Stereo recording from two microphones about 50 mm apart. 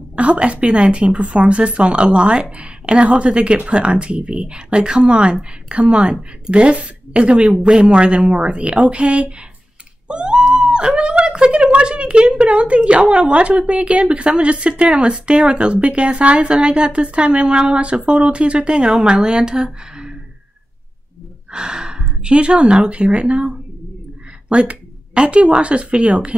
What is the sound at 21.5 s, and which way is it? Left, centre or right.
Speech, centre.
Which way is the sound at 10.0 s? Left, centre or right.
Centre.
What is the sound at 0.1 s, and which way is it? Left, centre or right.
Speech, right.